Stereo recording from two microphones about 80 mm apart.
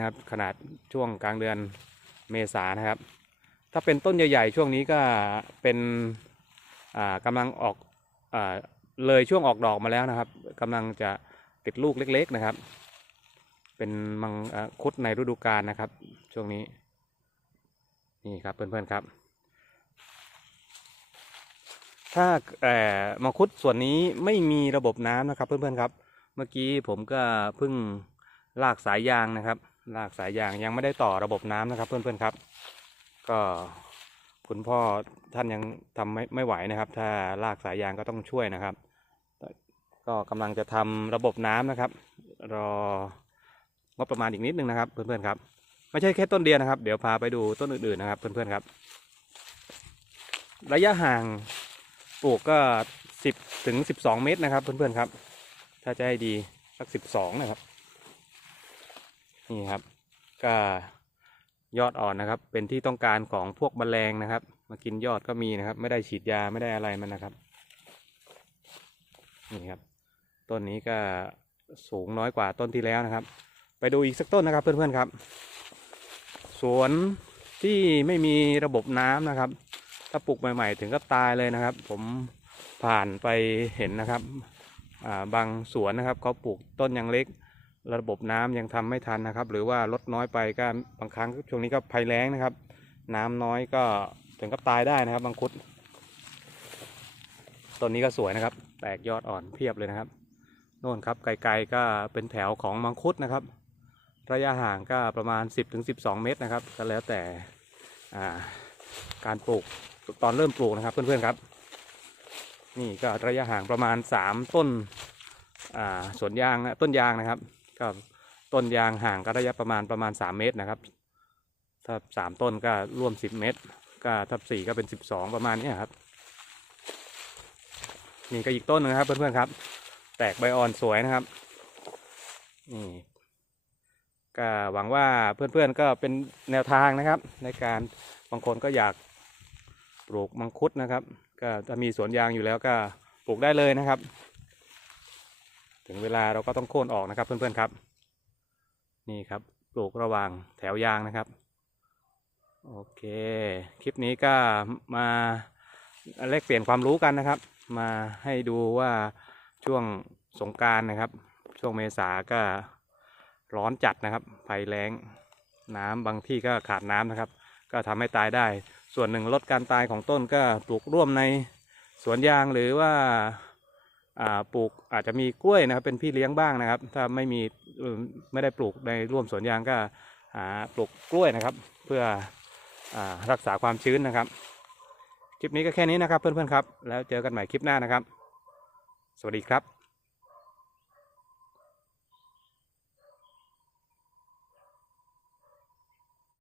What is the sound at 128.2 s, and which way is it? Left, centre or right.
Speech, left.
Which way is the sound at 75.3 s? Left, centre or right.
Centre.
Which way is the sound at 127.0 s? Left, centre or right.
Centre.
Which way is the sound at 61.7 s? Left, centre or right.
Left.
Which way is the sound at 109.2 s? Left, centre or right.
Left.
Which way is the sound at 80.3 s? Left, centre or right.
Left.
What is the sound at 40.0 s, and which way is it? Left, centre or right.
Speech, right.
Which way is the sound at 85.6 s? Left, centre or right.
Centre.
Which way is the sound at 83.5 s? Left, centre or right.
Centre.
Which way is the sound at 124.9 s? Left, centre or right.
Left.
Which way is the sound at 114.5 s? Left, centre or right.
Centre.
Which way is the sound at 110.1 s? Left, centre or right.
Left.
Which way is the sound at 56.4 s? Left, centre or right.
Left.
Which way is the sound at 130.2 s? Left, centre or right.
Left.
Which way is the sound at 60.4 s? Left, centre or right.
Left.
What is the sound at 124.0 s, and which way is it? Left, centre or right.
Speech, left.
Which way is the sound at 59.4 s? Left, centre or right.
Left.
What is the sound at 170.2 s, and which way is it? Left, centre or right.
Speech, left.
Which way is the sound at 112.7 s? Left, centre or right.
Left.